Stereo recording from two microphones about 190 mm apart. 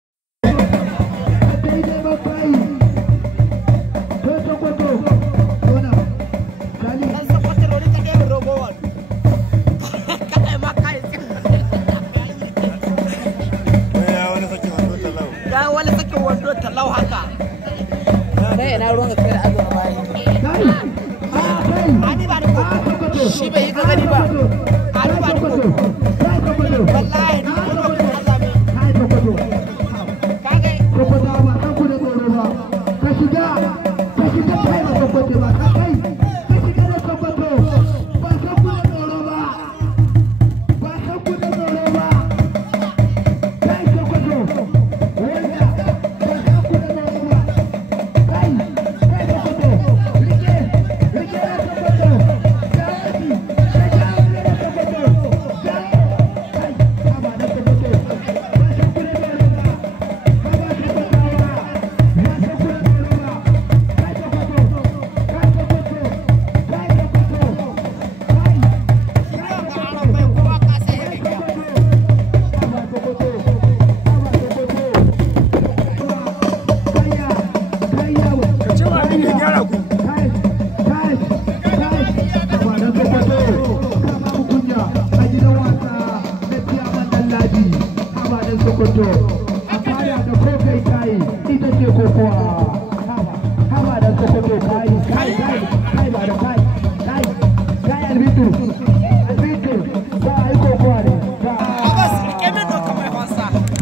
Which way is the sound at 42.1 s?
65° right (ahead or behind).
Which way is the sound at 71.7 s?
70° right (ahead or behind).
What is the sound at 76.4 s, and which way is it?
Music, 15° left (ahead or behind).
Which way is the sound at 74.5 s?
80° right.